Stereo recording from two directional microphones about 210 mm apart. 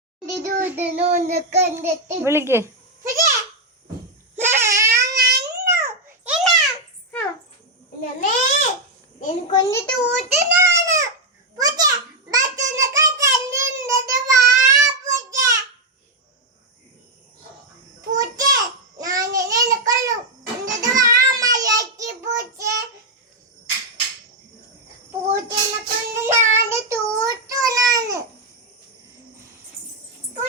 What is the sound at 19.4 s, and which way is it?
Child singing, 15° right (ahead or behind).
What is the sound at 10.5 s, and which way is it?
A child's voice, 10° right (ahead or behind).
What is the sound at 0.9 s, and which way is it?
Child singing, 30° right (ahead or behind).